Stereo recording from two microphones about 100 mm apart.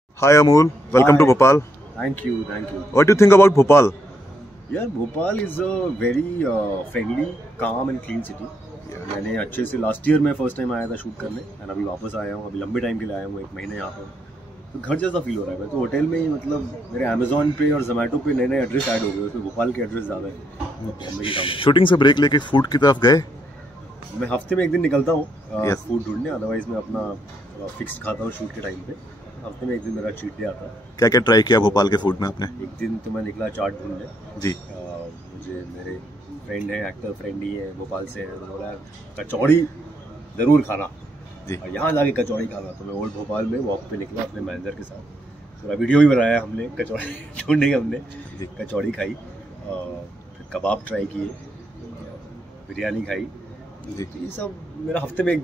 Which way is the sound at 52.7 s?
5° left (ahead or behind).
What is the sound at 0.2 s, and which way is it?
A man's voice, 30° left (ahead or behind).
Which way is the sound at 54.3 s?
15° left (ahead or behind).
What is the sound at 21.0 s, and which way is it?
Speech, 60° left (ahead or behind).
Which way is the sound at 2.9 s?
30° left (ahead or behind).